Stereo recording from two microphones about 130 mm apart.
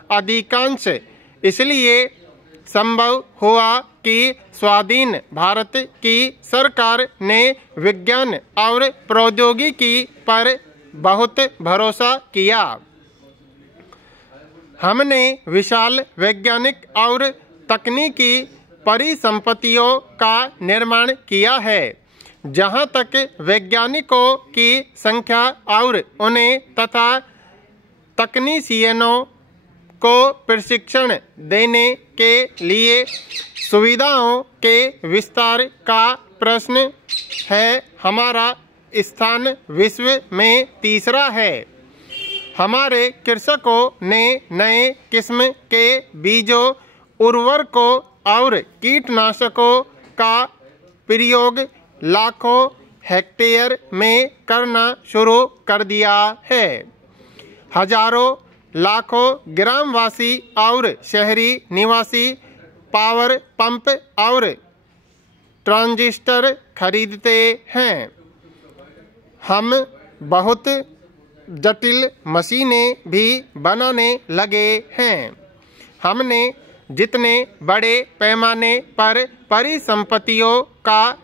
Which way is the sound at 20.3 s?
15° left (ahead or behind).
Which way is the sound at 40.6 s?
15° left (ahead or behind).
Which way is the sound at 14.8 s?
15° left (ahead or behind).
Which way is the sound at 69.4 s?
20° left (ahead or behind).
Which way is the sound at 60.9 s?
20° left (ahead or behind).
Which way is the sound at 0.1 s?
15° left (ahead or behind).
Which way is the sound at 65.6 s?
20° left (ahead or behind).